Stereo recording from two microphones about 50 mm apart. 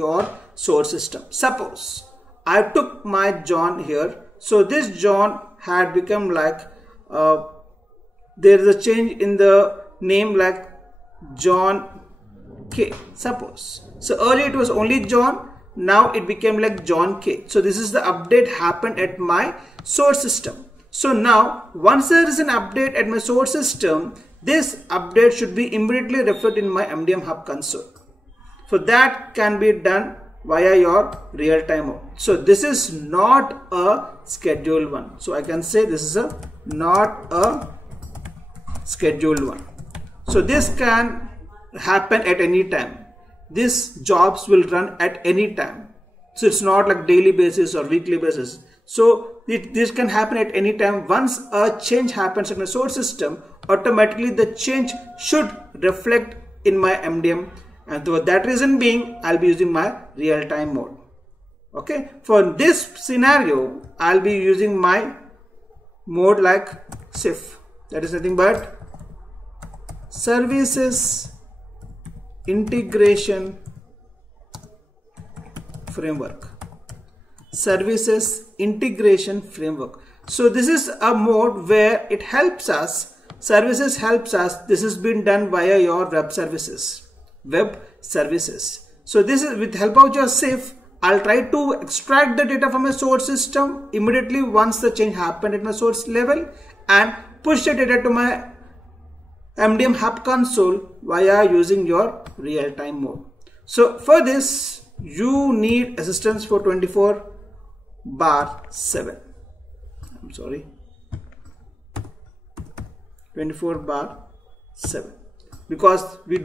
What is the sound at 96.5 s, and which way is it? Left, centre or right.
A man's voice, centre.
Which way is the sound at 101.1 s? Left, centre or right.
Centre.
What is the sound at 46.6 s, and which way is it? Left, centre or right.
A man's voice, centre.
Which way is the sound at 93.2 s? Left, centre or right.
Centre.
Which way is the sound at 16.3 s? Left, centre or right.
Centre.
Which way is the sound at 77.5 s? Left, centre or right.
Centre.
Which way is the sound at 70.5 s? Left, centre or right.
Centre.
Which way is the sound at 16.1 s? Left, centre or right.
Centre.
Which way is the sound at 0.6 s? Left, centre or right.
Centre.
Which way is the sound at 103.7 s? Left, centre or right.
Centre.